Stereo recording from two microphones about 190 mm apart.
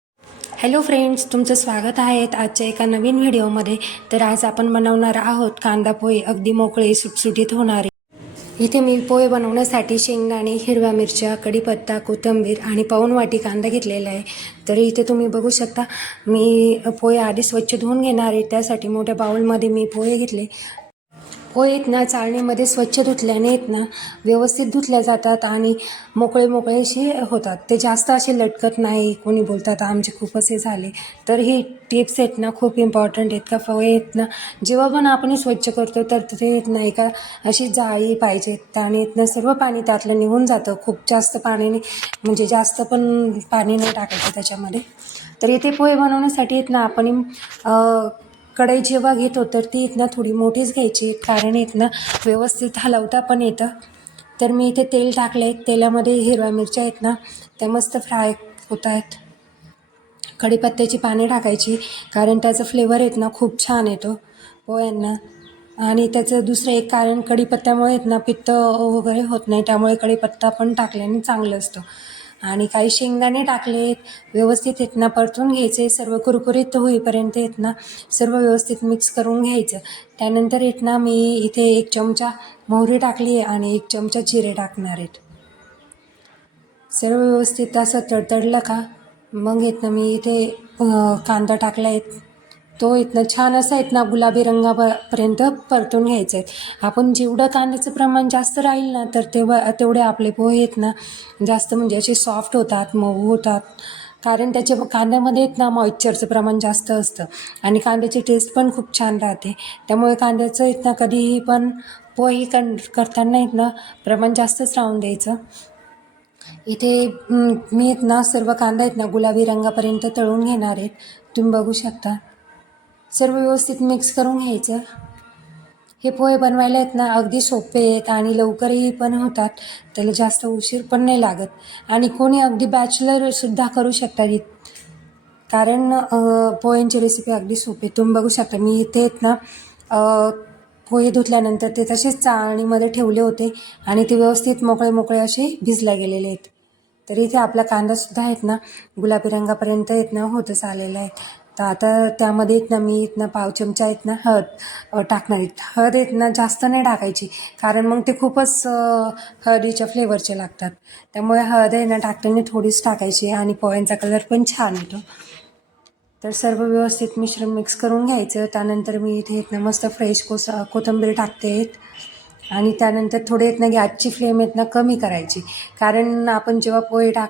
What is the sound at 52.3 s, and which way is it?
A woman's voice, 50° right (ahead or behind).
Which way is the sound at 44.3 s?
20° right (ahead or behind).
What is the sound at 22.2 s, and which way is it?
A woman's voice, 15° right (ahead or behind).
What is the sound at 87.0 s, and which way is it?
Speech, 25° right (ahead or behind).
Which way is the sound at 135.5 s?
20° right (ahead or behind).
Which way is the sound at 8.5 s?
25° right (ahead or behind).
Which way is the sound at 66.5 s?
25° right (ahead or behind).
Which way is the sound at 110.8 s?
25° right (ahead or behind).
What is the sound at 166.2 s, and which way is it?
Speech, 10° right (ahead or behind).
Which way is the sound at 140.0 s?
20° right (ahead or behind).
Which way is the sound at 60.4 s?
25° right (ahead or behind).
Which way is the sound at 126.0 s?
20° right (ahead or behind).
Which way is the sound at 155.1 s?
15° right (ahead or behind).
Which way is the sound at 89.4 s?
20° right (ahead or behind).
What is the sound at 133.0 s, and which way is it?
A woman's voice, 25° right (ahead or behind).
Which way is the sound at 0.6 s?
40° right (ahead or behind).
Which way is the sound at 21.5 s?
25° right (ahead or behind).